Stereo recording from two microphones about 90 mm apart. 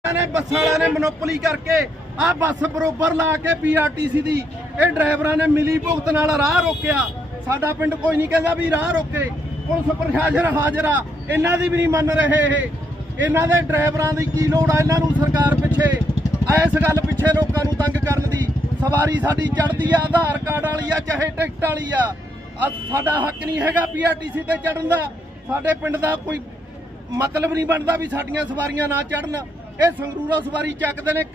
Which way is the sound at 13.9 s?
35° right (ahead or behind).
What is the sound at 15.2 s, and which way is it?
A man's voice, 20° right (ahead or behind).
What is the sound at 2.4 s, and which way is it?
A man's voice, 20° right (ahead or behind).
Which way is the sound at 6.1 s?
10° right (ahead or behind).